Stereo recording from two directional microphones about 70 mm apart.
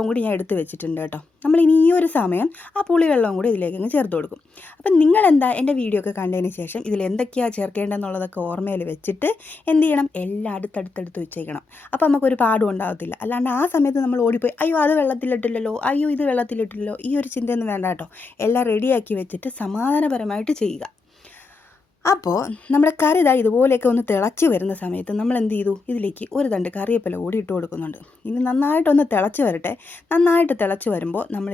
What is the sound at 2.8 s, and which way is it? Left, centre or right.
A woman's voice, centre.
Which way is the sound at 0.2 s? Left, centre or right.
Left.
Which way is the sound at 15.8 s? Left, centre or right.
Centre.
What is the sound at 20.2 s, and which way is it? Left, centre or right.
Speech, centre.